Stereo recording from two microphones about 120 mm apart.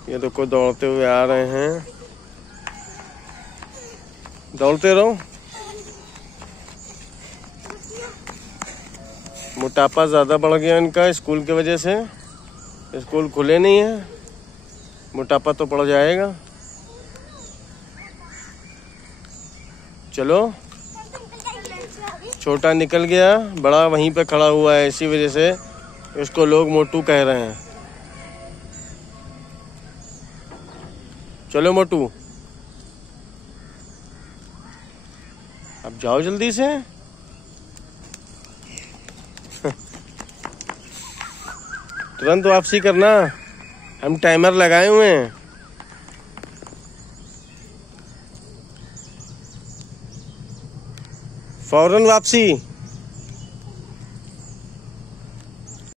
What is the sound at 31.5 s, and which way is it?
Speech, 5° right (ahead or behind).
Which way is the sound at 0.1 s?
5° right (ahead or behind).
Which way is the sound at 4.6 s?
10° right (ahead or behind).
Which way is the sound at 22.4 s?
Centre (ahead or behind).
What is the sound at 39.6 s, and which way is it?
Horse, 5° right (ahead or behind).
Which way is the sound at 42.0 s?
10° right (ahead or behind).